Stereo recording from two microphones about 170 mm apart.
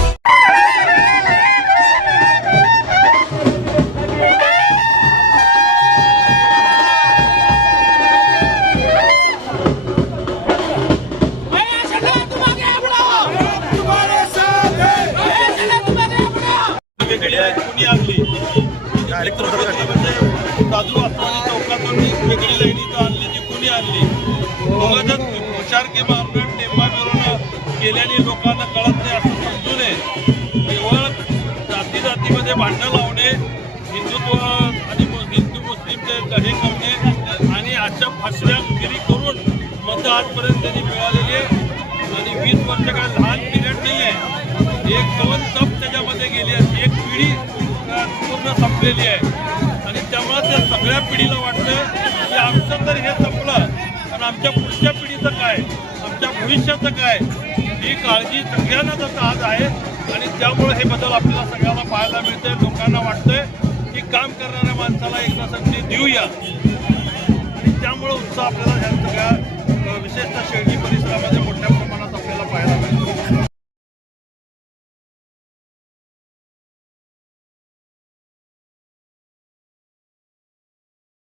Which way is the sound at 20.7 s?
15° left (ahead or behind).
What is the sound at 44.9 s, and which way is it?
Music, 10° left (ahead or behind).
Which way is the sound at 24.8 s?
15° left (ahead or behind).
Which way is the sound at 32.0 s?
10° left (ahead or behind).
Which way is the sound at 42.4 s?
10° left (ahead or behind).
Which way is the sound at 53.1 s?
10° left (ahead or behind).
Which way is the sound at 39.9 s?
10° left (ahead or behind).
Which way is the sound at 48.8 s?
10° left (ahead or behind).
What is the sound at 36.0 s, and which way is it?
Speech, 5° left (ahead or behind).